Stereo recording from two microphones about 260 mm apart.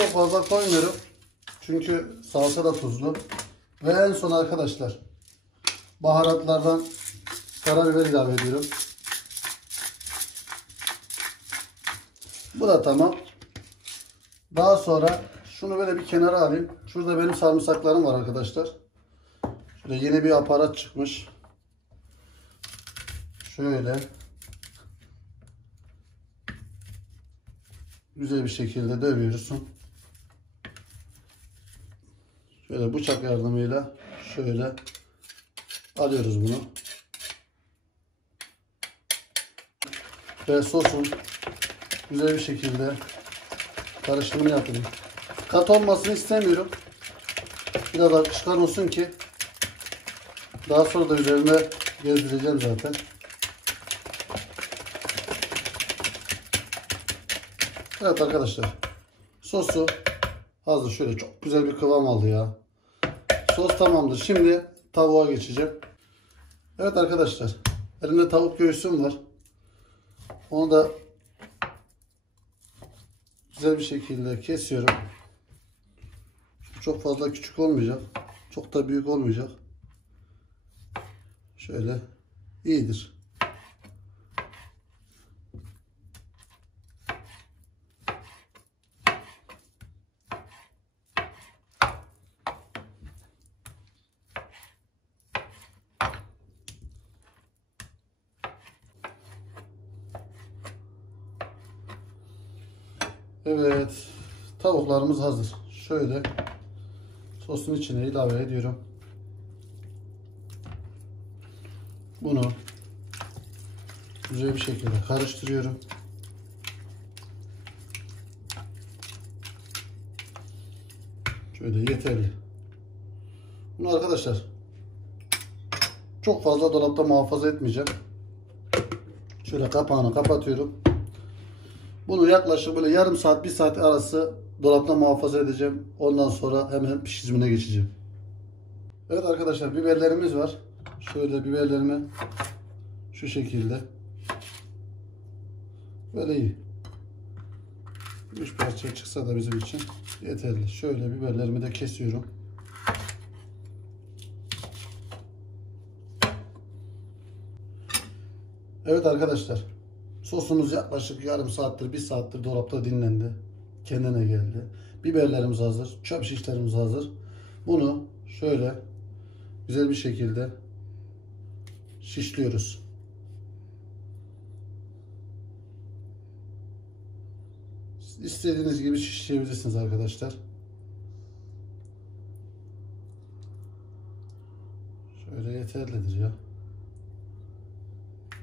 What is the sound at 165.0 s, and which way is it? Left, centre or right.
A man's voice, right.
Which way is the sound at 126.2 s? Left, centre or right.
Right.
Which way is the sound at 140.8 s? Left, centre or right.
Centre.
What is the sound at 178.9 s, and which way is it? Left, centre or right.
A man's voice, right.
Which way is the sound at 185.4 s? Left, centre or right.
Right.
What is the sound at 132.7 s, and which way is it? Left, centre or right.
A man's voice, right.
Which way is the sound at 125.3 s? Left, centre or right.
Centre.